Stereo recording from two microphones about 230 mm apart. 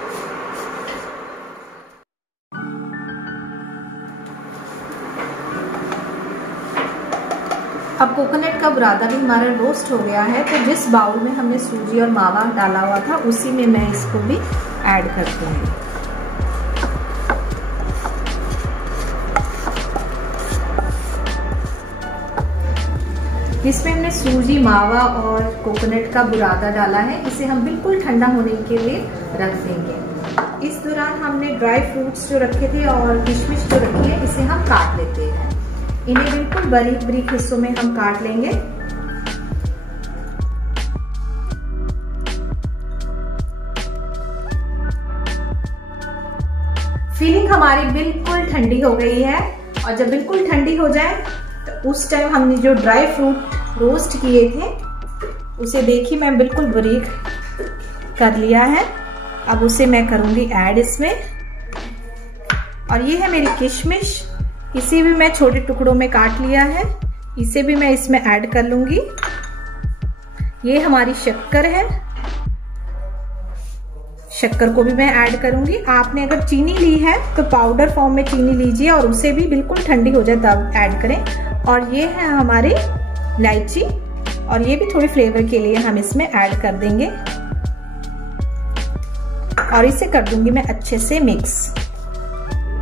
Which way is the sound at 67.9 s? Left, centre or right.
Right.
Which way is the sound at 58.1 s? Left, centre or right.
Right.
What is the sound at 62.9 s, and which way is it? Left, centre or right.
A woman's voice, right.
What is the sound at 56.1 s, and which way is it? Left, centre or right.
Speech, right.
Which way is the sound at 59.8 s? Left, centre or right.
Right.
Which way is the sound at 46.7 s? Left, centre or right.
Centre.